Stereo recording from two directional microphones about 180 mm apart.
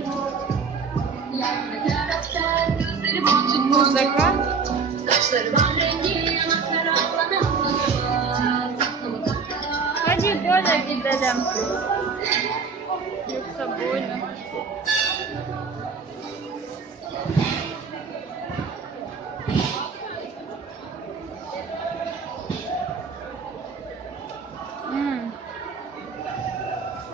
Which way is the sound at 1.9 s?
5° right (ahead or behind).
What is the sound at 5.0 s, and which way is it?
Music, 40° right (ahead or behind).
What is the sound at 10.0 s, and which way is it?
Music, 15° left (ahead or behind).